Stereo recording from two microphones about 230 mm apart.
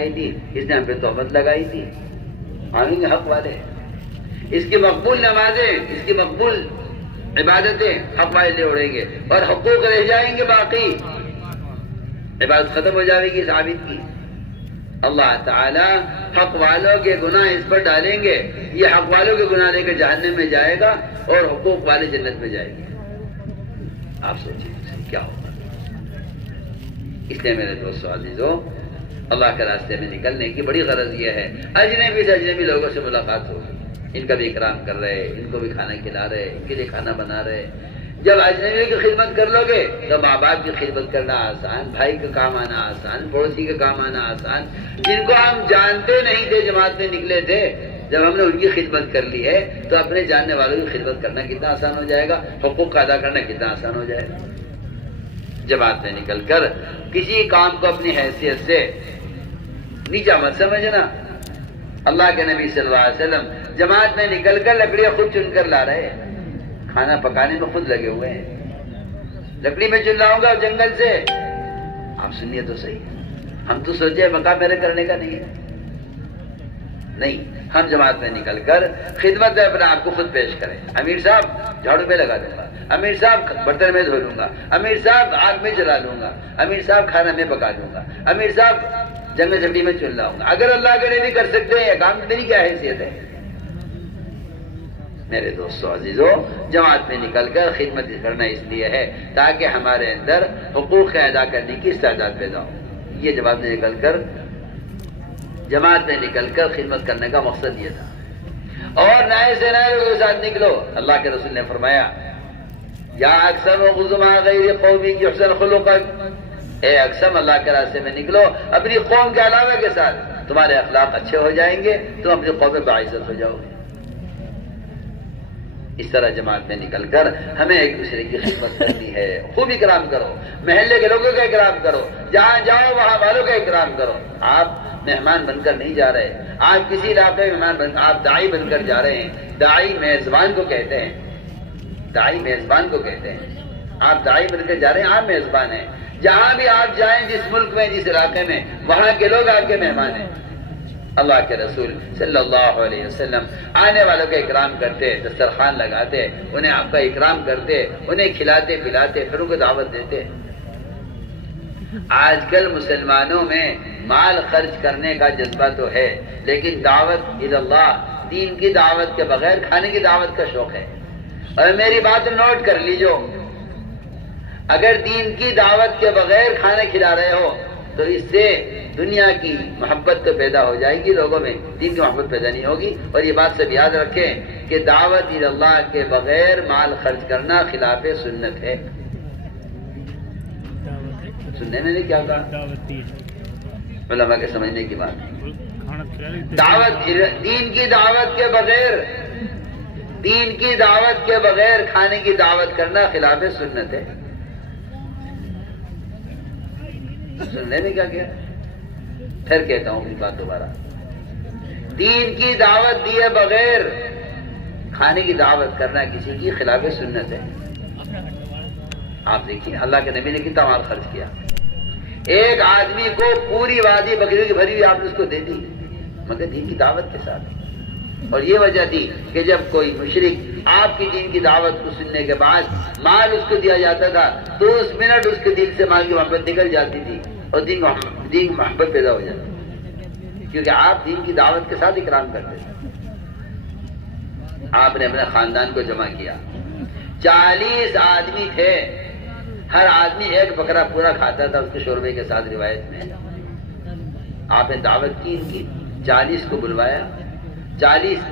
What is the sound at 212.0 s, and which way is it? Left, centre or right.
A man's voice, left.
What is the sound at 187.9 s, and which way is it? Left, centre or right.
A man's voice, left.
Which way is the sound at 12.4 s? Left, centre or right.
Left.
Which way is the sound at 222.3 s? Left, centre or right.
Left.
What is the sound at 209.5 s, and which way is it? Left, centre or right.
A man's voice, left.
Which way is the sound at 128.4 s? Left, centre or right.
Centre.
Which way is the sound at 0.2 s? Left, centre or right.
Left.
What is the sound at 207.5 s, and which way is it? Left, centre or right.
A man's voice, left.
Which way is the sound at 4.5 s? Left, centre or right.
Left.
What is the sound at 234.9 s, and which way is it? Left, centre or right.
A man's voice, left.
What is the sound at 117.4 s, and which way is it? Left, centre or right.
A man's voice, left.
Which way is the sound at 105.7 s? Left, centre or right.
Left.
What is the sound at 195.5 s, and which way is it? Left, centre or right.
Speech, centre.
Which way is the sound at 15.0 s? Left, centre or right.
Left.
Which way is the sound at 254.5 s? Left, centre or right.
Left.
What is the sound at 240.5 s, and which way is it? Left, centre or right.
A man's voice, left.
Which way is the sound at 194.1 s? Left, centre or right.
Left.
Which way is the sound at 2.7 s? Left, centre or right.
Left.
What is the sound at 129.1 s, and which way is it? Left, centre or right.
A man's voice, left.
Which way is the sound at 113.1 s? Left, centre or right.
Left.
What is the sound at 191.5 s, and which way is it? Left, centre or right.
A man's voice, left.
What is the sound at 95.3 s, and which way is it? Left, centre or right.
A man's voice, left.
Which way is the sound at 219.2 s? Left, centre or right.
Left.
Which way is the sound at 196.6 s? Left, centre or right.
Left.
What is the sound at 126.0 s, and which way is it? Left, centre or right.
A man's voice, left.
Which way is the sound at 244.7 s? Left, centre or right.
Left.